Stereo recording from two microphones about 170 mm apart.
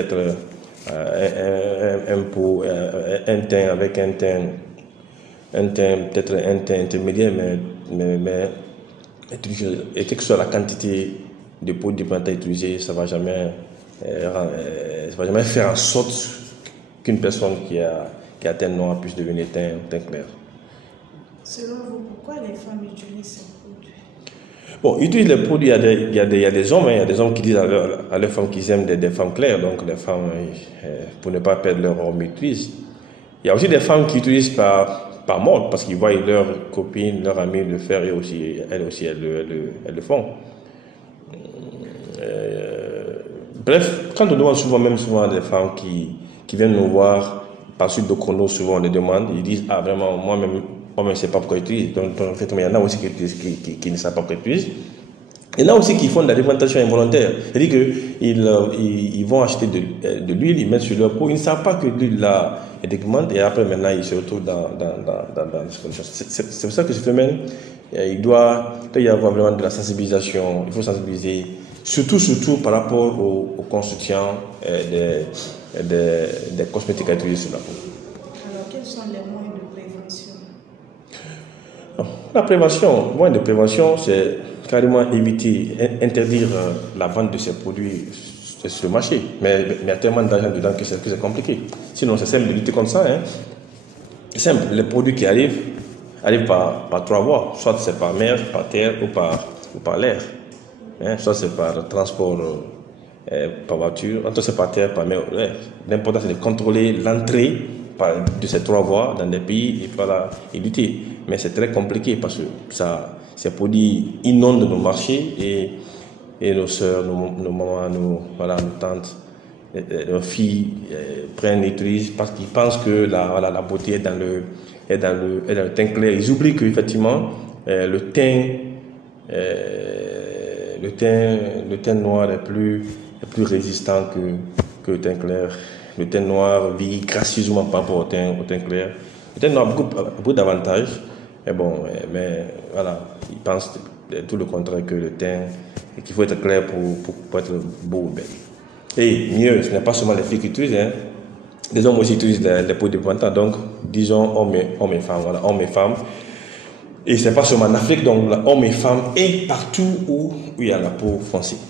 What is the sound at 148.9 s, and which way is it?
A man's voice, 30° left (ahead or behind).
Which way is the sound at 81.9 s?
30° left (ahead or behind).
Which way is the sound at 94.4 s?
30° left (ahead or behind).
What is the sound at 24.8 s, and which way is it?
A man's voice, 35° left (ahead or behind).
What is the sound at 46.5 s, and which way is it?
A man's voice, 25° left (ahead or behind).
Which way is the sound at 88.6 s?
25° left (ahead or behind).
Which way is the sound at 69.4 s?
25° left (ahead or behind).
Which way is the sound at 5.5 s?
30° left (ahead or behind).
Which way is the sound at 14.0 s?
30° left (ahead or behind).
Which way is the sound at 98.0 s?
30° left (ahead or behind).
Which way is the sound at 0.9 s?
30° left (ahead or behind).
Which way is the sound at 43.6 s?
30° left (ahead or behind).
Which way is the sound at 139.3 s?
30° left (ahead or behind).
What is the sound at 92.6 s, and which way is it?
Speech, 25° left (ahead or behind).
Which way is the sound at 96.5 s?
25° left (ahead or behind).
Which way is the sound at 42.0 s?
30° left (ahead or behind).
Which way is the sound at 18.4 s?
30° left (ahead or behind).